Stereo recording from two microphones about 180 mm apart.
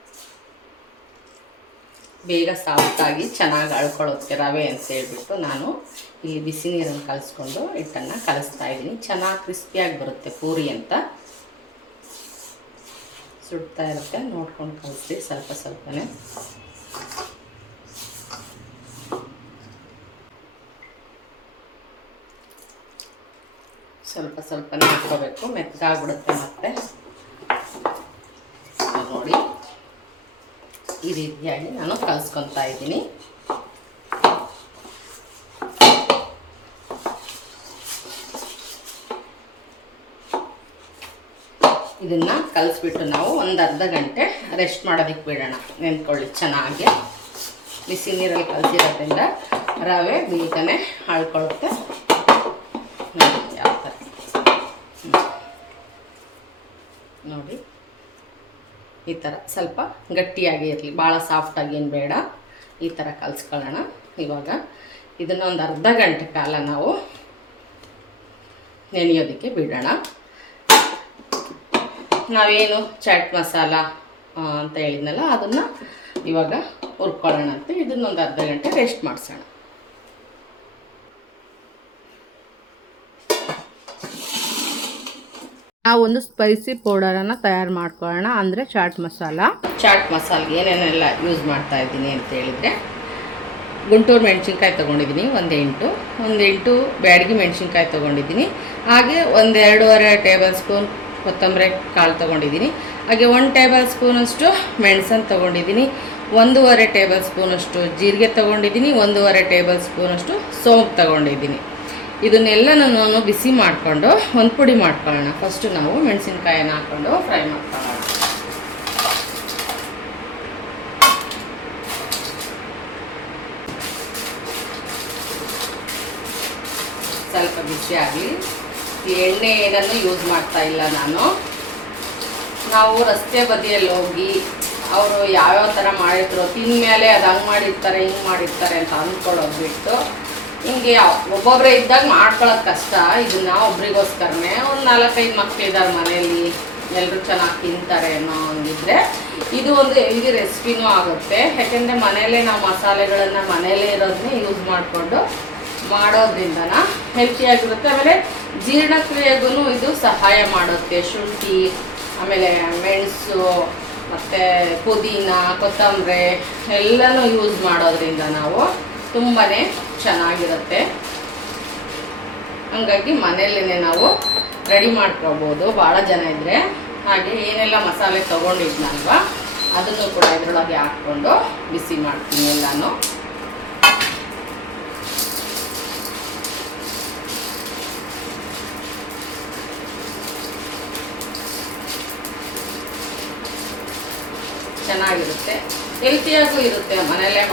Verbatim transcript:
ಬೇಗ ಸಾಫ್ಟಾಗಿ ಚೆನ್ನಾಗಿ ಅಳ್ಕೊಳ್ಳುತ್ತೆ ರವೆ ಅಂತ ಹೇಳ್ಬಿಟ್ಟು ನಾನು ಇಲ್ಲಿ ಬಿಸಿ ನೀರನ್ನು ಕಲಿಸ್ಕೊಂಡು ಹಿಟ್ಟನ್ನು ಕಲಿಸ್ತಾ ಇದ್ದೀನಿ. ಚೆನ್ನಾಗಿ ಕ್ರಿಸ್ಪಿಯಾಗಿ ಬರುತ್ತೆ ಪೂರಿ ಅಂತ. ಸುಡ್ತಾ ಇರುತ್ತೆ, ನೋಡ್ಕೊಂಡು ಕಲಿಸಿ ಸ್ವಲ್ಪ ಸ್ವಲ್ಪನೇ. ಸ್ವಲ್ಪ ಸ್ವಲ್ಪನೇ ಹಾಕ್ಕೋಬೇಕು, ಮೆತ್ತಗಾಗ್ಬಿಡುತ್ತೆ ಮತ್ತೆ. ನೋಡಿ ಈ ರೀತಿಯಾಗಿ ನಾನು ಕಲಿಸ್ಕೊತಾ ಇದ್ದೀನಿ. ಇದನ್ನು ಕಲಿಸ್ಬಿಟ್ಟು ನಾವು ಒಂದು ಅರ್ಧ ಗಂಟೆ ರೆಸ್ಟ್ ಮಾಡೋದಕ್ಕೆ ಬಿಡೋಣ, ನೆನ್ಕೊಳ್ಳಿ ಚೆನ್ನಾಗಿ. ಬಿಸಿ ನೀರಲ್ಲಿ ಕಲಿಸಿರೋದ್ರಿಂದ ರವೆ ಬೇಗನೆ ಹಾಳ್ಕೊಳ್ಳುತ್ತೆ. ಯಾವ ಥರ ನೋಡಿ, ಈ ಥರ ಸ್ವಲ್ಪ ಗಟ್ಟಿಯಾಗಿ ಇರಲಿ, ಭಾಳ ಸಾಫ್ಟಾಗಿ ಏನು ಬೇಡ. ಈ ಥರ ಕಲಿಸ್ಕೊಳ್ಳೋಣ. ಇವಾಗ ಇದನ್ನು ಒಂದು ಅರ್ಧ ಗಂಟೆ ಕಾಲ ನಾವು ನೆನೆಯೋದಕ್ಕೆ ಬಿಡೋಣ. ನಾವೇನು ಚಾಟ್ ಮಸಾಲ ಅಂತ ಹೇಳಿದ್ನಲ್ಲ ಅದನ್ನು ಇವಾಗ ಹುರ್ಕೊಳ್ಳೋಣ ಅಂತ ಇದನ್ನೊಂದು ಅರ್ಧ ಗಂಟೆ ರೆಸ್ಟ್ ಮಾಡಿಸೋಣ. ಆ ಒಂದು ಸ್ಪೈಸಿ ಪೌಡರನ್ನು ತಯಾರು ಮಾಡ್ಕೊಳ್ಳೋಣ. ಅಂದರೆ ಚಾಟ್ ಮಸಾಲ. ಚಾಟ್ ಮಸಾಲೆಗೆ ಏನೇನೆಲ್ಲ ಯೂಸ್ ಮಾಡ್ತಾ ಇದ್ದೀನಿ ಅಂತ ಹೇಳಿದರೆ, ಗುಂಟೂರು ಮೆಣಸಿನ್ಕಾಯಿ ತೊಗೊಂಡಿದ್ದೀನಿ ಒಂದು ಎಂಟು ಒಂದು ಎಂಟು ಬ್ಯಾಡಗಿ ಮೆಣಸಿನ್ಕಾಯಿ ತೊಗೊಂಡಿದ್ದೀನಿ. ಹಾಗೆ ಒಂದು ಎರಡೂವರೆ ಟೇಬಲ್ ಸ್ಪೂನ್ ಕೊತ್ತಂಬರಿ ಕಾಳು ತೊಗೊಂಡಿದ್ದೀನಿ. ಹಾಗೆ ಒಂದು ಟೇಬಲ್ ಸ್ಪೂನಷ್ಟು ಮೆಣಸನ್ನು ತೊಗೊಂಡಿದ್ದೀನಿ. ಒಂದೂವರೆ ಟೇಬಲ್ ಸ್ಪೂನಷ್ಟು ಜೀರಿಗೆ ತೊಗೊಂಡಿದ್ದೀನಿ. ಒಂದೂವರೆ ಟೇಬಲ್ ಸ್ಪೂನಷ್ಟು ಸೋಂಪು ತೊಗೊಂಡಿದ್ದೀನಿ. ಇದನ್ನೆಲ್ಲನೂ ನಾನು ಬಿಸಿ ಮಾಡಿಕೊಂಡು ಒಂದು ಪುಡಿ ಮಾಡ್ಕೊಳ್ಳೋಣ. ಫಸ್ಟು ನಾವು ಮೆಣಸಿನ್ಕಾಯನ್ನು ಹಾಕ್ಕೊಂಡು ಫ್ರೈ ಮಾಡ್ಕೊಳ್ಳೋಣ. ಸ್ವಲ್ಪ ಬಿಸಿ ಆಗಲಿ. ಈ ಎಣ್ಣೆ ಏನನ್ನು ಯೂಸ್ ಮಾಡ್ತಾ ಇಲ್ಲ ನಾನು. ನಾವು ರಸ್ತೆ ಬದಿಯಲ್ಲಿ ಹೋಗಿ ಅವರು ಯಾವ್ಯಾವ ಥರ ಮಾಡಿರ್ತಾರೋ ತಿಂದಮೇಲೆ ಅದು ಹಂಗೆ ಮಾಡಿರ್ತಾರೆ ಹಿಂಗೆ ಮಾಡಿರ್ತಾರೆ ಅಂತ ಅಂದ್ಕೊಳ್ಳೋದು ಬಿಟ್ಟು, ಹಿಂಗೆ ಒಬ್ಬೊಬ್ಬರೇ ಇದ್ದಾಗ ಮಾಡ್ಕೊಳ್ಳೋದು ಕಷ್ಟ. ಇದನ್ನು ಒಬ್ರಿಗೋಸ್ಕರನೇ ಒಂದು ನಾಲ್ಕೈದು ಮಕ್ಕಳಿದ್ದಾರೆ ಮನೆಯಲ್ಲಿ, ಎಲ್ಲರೂ ಚೆನ್ನಾಗಿ ತಿಂತಾರೆ ಅನ್ನೋ ಒಂದಿದ್ರೆ ಇದು ಒಂದು ಹೆಲ್ದಿ ರೆಸಿಪಿನೂ ಆಗುತ್ತೆ. ಯಾಕೆಂದರೆ ಮನೆಯಲ್ಲೇ ನಾವು ಮಸಾಲೆಗಳನ್ನು ಮನೆಯಲ್ಲೇ ಇರೋದನ್ನೇ ಯೂಸ್ ಮಾಡಿಕೊಂಡು ಮಾಡೋದ್ರಿಂದನ ಹೆಲ್ತಿಯಾಗಿರುತ್ತೆ. ಆಮೇಲೆ ಜೀರ್ಣಕ್ರಿಯೆಗೂ ಇದು ಸಹಾಯ ಮಾಡುತ್ತೆ. ಶುಂಠಿ, ಆಮೇಲೆ ಮೆಣಸು, ಮತ್ತು ಪುದೀನ, ಕೊತ್ತಂಬರಿ ಎಲ್ಲನೂ ಯೂಸ್ ಮಾಡೋದ್ರಿಂದ ನಾವು ತುಂಬಾ ಚೆನ್ನಾಗಿರುತ್ತೆ. ಹಾಗಾಗಿ ಮನೆಯಲ್ಲೇ ನಾವು ರೆಡಿ ಮಾಡ್ಕೊಳ್ಬೋದು ಭಾಳ ಜನ ಇದ್ದರೆ. ಹಾಗೆ ಏನೆಲ್ಲ ಮಸಾಲೆ ತೊಗೊಂಡಿದ್ನಲ್ವ ಅದನ್ನು ಕೂಡ ಇದರೊಳಗೆ ಹಾಕ್ಕೊಂಡು ಬಿಸಿ ಮಾಡ್ತೀನಿ ಎಲ್ಲನೂ. ಚೆನ್ನಾಗಿರುತ್ತೆ, ಹೆಲ್ತಿಯಾಗೂ ಇರುತ್ತೆ ಮನೆಯಲ್ಲೇ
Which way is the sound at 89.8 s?
40° left (ahead or behind).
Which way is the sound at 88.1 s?
15° right (ahead or behind).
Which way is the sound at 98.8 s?
50° left (ahead or behind).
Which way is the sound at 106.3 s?
50° left (ahead or behind).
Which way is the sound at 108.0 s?
55° left (ahead or behind).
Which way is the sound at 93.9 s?
50° left (ahead or behind).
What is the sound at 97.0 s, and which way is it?
Speech, 55° left (ahead or behind).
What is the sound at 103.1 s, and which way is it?
Speech, 55° left (ahead or behind).